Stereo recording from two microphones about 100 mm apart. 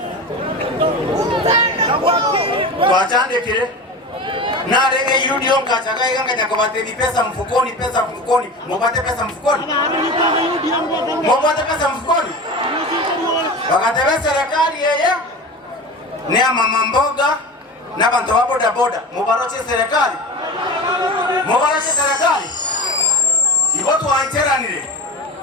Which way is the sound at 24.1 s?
45° left (ahead or behind).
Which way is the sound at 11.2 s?
45° left (ahead or behind).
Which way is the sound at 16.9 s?
45° left (ahead or behind).